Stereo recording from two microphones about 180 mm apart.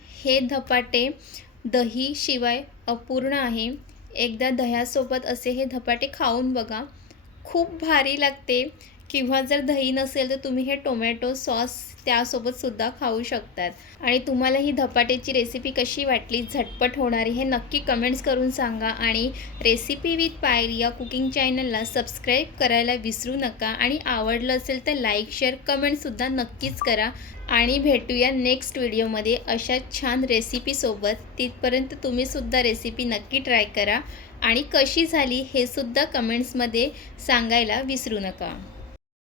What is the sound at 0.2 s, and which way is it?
A woman's voice, 55° left (ahead or behind).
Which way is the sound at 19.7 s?
55° left (ahead or behind).